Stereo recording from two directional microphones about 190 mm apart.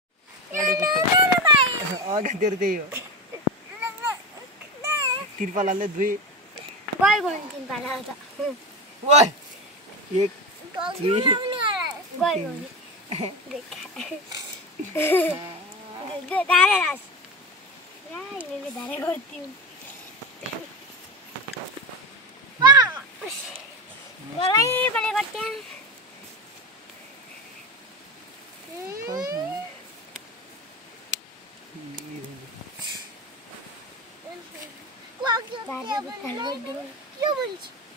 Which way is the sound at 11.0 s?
25° right (ahead or behind).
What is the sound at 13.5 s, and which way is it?
A child's voice, centre (ahead or behind).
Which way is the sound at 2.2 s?
45° right (ahead or behind).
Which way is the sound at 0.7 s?
20° right (ahead or behind).